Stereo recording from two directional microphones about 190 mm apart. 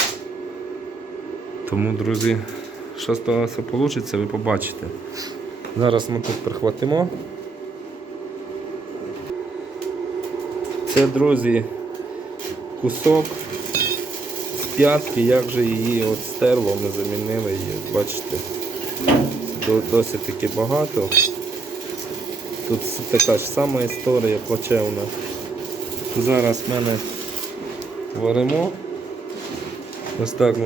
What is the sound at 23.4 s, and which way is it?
Speech, 10° right (ahead or behind).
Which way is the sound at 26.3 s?
15° right (ahead or behind).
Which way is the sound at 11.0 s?
5° right (ahead or behind).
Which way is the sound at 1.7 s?
10° right (ahead or behind).